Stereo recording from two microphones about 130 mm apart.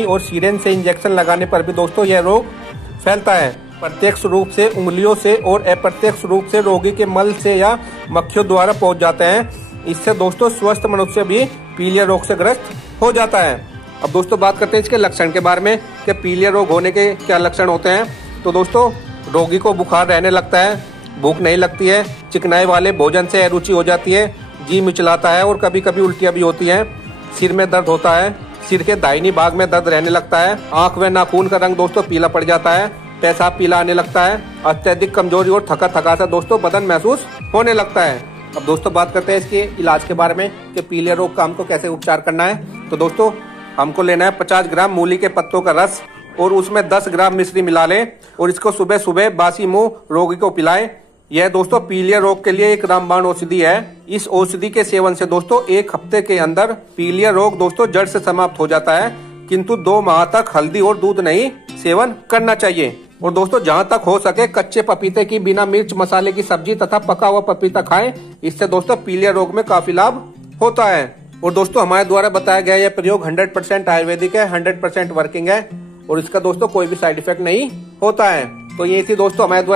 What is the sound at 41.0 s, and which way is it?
Speech, 40° left (ahead or behind).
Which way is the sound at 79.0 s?
40° left (ahead or behind).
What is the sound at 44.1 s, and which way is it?
A man's voice, 25° left (ahead or behind).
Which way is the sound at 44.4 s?
Centre (ahead or behind).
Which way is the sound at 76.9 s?
35° left (ahead or behind).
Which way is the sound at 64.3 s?
30° left (ahead or behind).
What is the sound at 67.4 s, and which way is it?
Speech, 40° left (ahead or behind).